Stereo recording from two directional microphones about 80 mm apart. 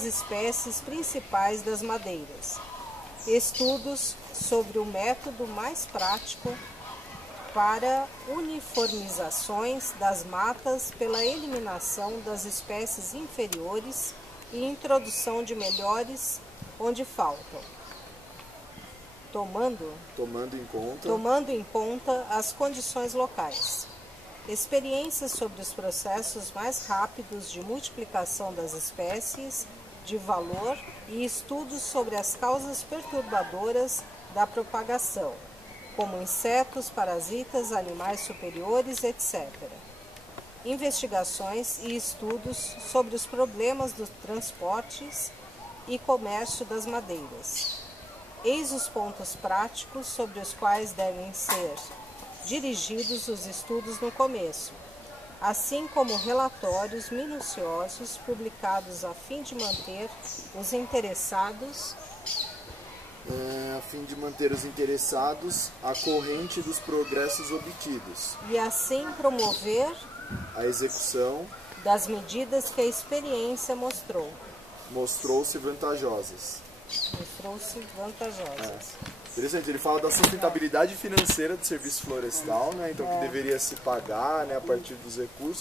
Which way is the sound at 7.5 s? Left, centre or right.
Centre.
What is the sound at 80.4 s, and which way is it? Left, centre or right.
Speech, centre.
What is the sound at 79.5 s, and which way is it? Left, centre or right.
Speech, right.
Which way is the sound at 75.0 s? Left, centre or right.
Right.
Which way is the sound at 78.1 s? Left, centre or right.
Centre.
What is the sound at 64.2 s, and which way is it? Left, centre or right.
Speech, right.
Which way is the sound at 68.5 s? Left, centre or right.
Centre.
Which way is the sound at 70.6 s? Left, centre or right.
Right.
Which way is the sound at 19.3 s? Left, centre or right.
Centre.